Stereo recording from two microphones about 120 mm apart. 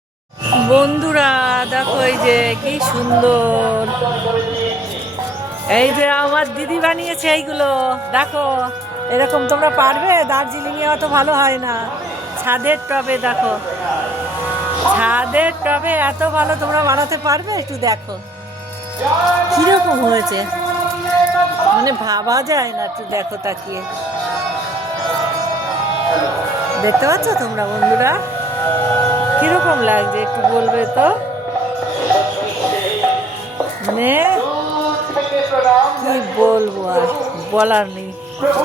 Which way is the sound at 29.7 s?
15° right (ahead or behind).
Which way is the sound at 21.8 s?
30° right (ahead or behind).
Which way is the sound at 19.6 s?
35° right (ahead or behind).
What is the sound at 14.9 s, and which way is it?
Speech, 15° right (ahead or behind).